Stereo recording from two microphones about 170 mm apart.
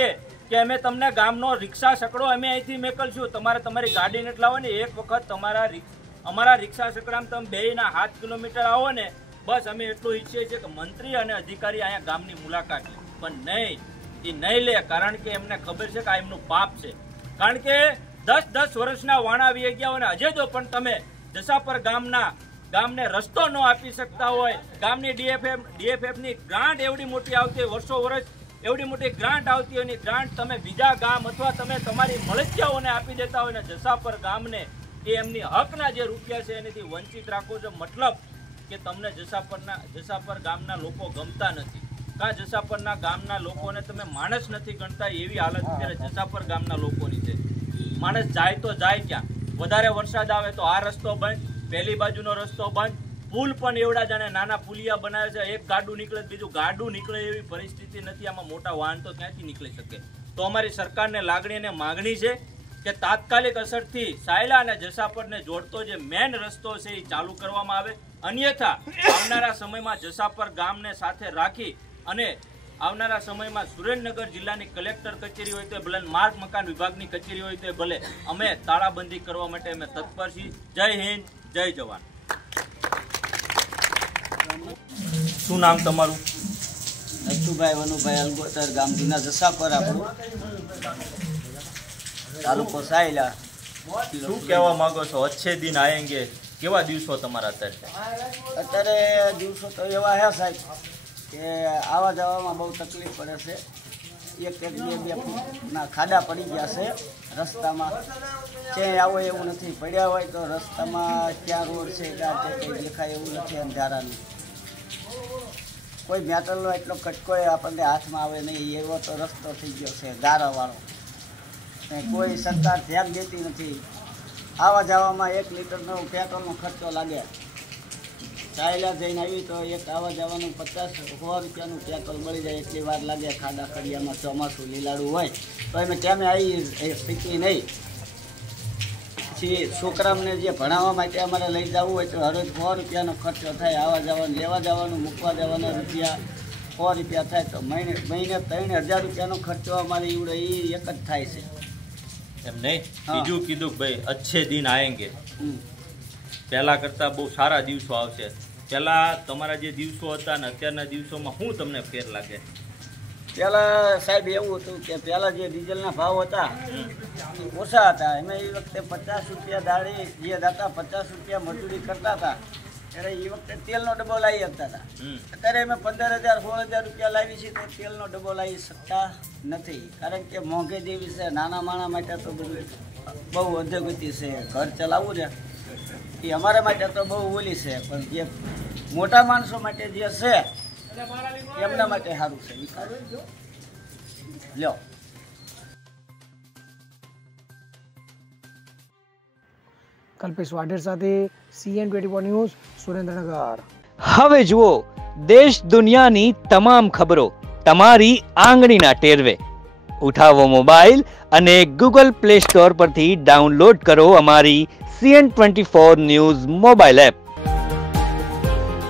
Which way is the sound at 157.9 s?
5° left (ahead or behind).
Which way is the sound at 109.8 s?
20° left (ahead or behind).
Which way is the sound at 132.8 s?
20° left (ahead or behind).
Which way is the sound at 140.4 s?
5° left (ahead or behind).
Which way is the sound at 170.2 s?
10° left (ahead or behind).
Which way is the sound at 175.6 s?
5° right (ahead or behind).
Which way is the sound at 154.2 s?
25° right (ahead or behind).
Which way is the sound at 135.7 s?
25° left (ahead or behind).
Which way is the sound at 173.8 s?
Centre (ahead or behind).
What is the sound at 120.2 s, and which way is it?
Speech, 20° left (ahead or behind).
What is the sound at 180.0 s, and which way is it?
A man's voice, 5° left (ahead or behind).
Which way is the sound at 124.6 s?
20° left (ahead or behind).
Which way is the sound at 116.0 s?
20° left (ahead or behind).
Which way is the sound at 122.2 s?
20° left (ahead or behind).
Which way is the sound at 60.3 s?
5° left (ahead or behind).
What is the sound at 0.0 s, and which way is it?
A man's voice, 10° left (ahead or behind).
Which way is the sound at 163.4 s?
Centre (ahead or behind).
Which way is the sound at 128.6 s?
25° left (ahead or behind).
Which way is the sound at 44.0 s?
5° left (ahead or behind).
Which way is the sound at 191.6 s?
10° left (ahead or behind).